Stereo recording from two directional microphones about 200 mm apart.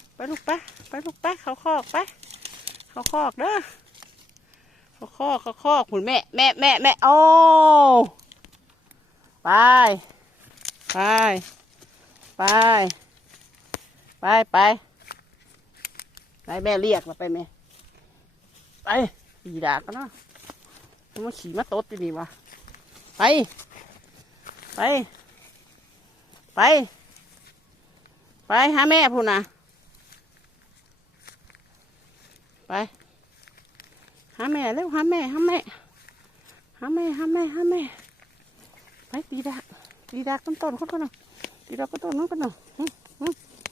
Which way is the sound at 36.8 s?
10° right (ahead or behind).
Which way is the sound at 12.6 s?
20° right (ahead or behind).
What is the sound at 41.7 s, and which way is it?
Speech, 15° right (ahead or behind).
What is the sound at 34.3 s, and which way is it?
Speech, 10° right (ahead or behind).